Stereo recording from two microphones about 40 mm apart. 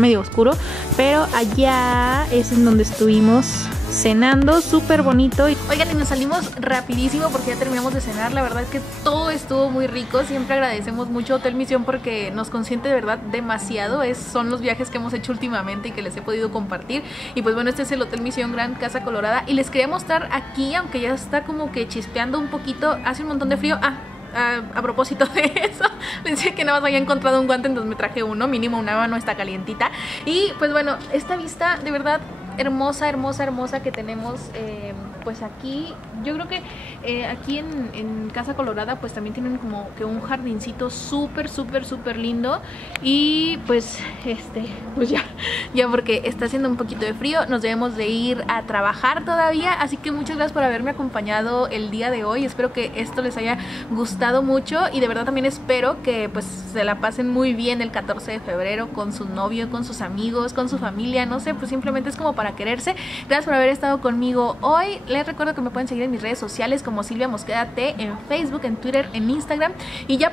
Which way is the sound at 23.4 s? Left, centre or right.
Centre.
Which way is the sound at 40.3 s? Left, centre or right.
Left.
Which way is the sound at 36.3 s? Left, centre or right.
Left.